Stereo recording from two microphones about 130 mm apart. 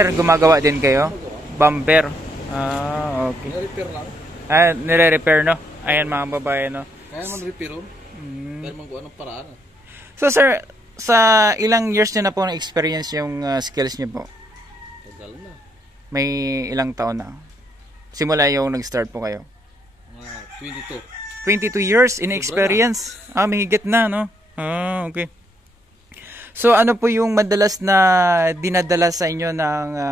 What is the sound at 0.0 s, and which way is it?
Speech, 25° right (ahead or behind).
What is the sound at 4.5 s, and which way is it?
Speech, 20° right (ahead or behind).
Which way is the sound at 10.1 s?
20° right (ahead or behind).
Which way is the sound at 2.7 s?
5° right (ahead or behind).